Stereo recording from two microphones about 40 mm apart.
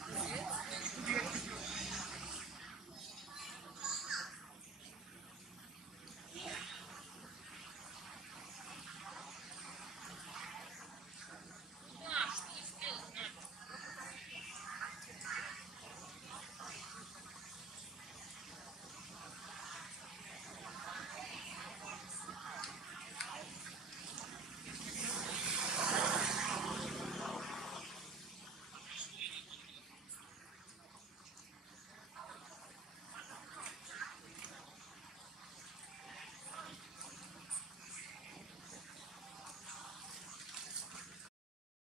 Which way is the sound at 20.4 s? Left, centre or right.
Centre.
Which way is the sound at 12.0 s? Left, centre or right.
Right.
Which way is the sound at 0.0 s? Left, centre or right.
Centre.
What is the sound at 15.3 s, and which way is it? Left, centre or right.
Music, centre.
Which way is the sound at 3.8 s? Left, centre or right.
Centre.